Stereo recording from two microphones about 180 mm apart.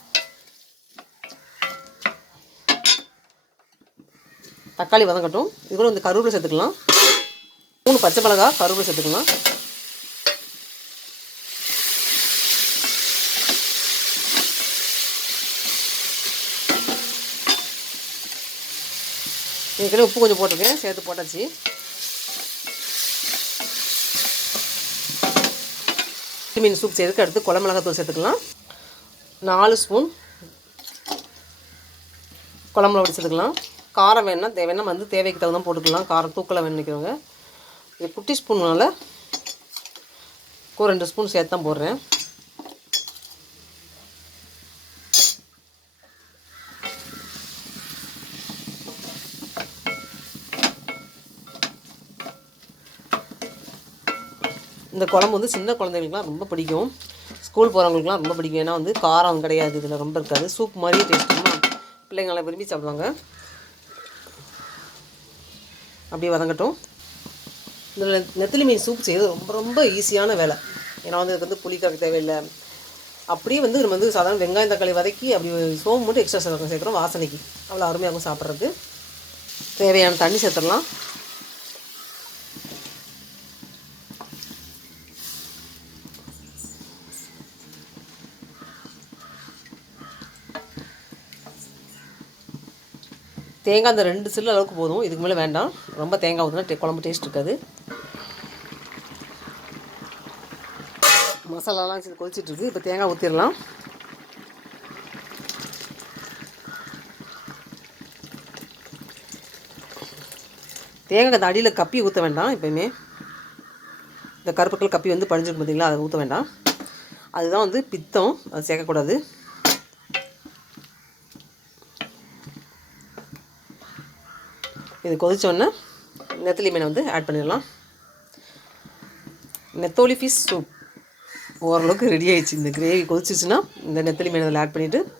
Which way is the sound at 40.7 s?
Centre (ahead or behind).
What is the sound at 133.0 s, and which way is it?
Speech, centre (ahead or behind).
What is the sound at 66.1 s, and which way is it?
Speech, 5° left (ahead or behind).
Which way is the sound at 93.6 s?
5° left (ahead or behind).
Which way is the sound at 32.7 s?
Centre (ahead or behind).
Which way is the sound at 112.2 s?
5° left (ahead or behind).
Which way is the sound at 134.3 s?
5° left (ahead or behind).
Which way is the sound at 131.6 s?
Centre (ahead or behind).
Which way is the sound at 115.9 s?
5° left (ahead or behind).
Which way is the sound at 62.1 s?
5° left (ahead or behind).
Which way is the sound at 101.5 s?
15° left (ahead or behind).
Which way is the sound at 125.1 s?
Centre (ahead or behind).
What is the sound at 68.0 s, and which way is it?
Speech, 25° left (ahead or behind).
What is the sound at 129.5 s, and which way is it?
Speech, 5° left (ahead or behind).